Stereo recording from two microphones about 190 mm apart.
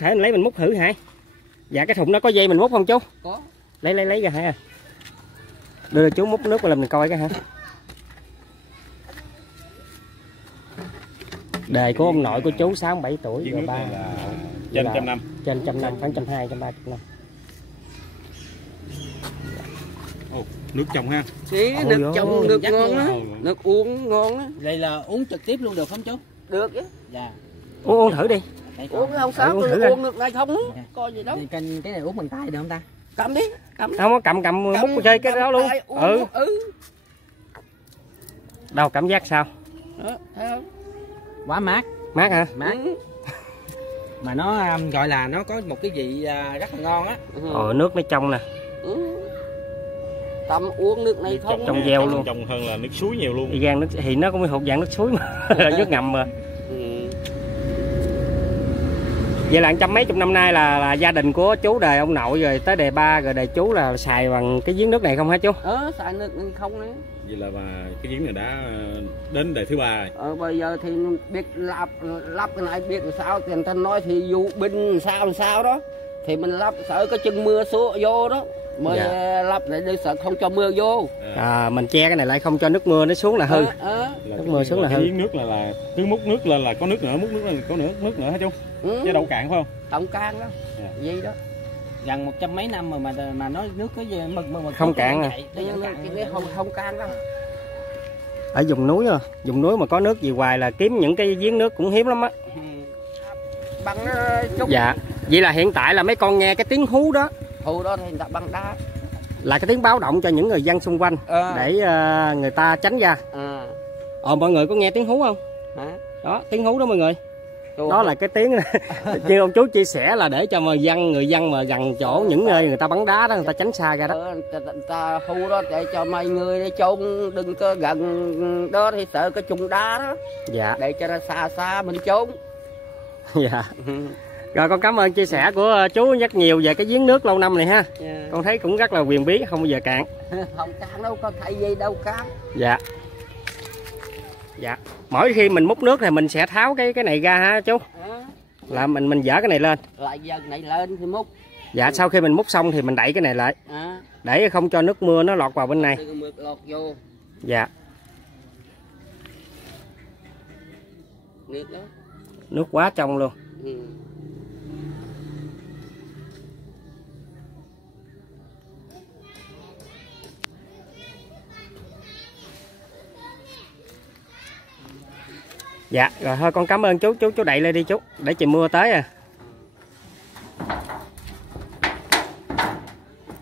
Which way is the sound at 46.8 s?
40° left (ahead or behind).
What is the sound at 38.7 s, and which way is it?
Speech, 5° left (ahead or behind).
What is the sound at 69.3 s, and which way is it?
A man's voice, 60° left (ahead or behind).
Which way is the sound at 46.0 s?
60° left (ahead or behind).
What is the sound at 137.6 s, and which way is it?
Speech, 20° left (ahead or behind).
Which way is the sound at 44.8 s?
50° left (ahead or behind).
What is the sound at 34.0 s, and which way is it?
Speech, 10° left (ahead or behind).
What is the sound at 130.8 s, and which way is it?
A man's voice, 10° left (ahead or behind).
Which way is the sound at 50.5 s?
25° right (ahead or behind).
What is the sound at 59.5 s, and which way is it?
Speech, 15° left (ahead or behind).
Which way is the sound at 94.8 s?
10° left (ahead or behind).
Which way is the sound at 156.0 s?
65° left (ahead or behind).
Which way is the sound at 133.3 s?
20° right (ahead or behind).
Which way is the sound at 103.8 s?
5° left (ahead or behind).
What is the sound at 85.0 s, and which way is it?
Speech, 45° left (ahead or behind).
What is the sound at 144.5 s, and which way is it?
Speech, 5° right (ahead or behind).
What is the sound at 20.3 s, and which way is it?
Speech, 65° left (ahead or behind).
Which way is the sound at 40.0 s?
55° right (ahead or behind).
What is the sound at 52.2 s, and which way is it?
Speech, 40° left (ahead or behind).